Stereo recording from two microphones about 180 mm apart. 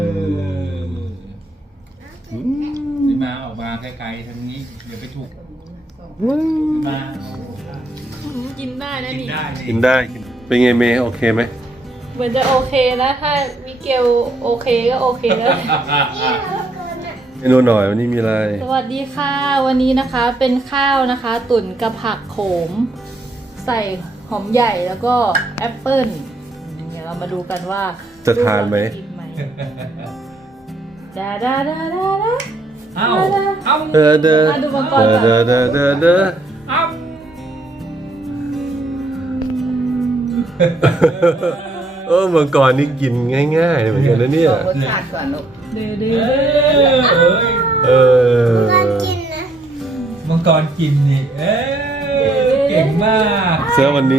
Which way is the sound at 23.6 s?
20° left (ahead or behind).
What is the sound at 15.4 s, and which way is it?
Speech, 70° right (ahead or behind).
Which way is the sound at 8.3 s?
15° left (ahead or behind).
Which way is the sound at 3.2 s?
75° right (ahead or behind).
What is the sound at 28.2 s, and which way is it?
Music, 15° right (ahead or behind).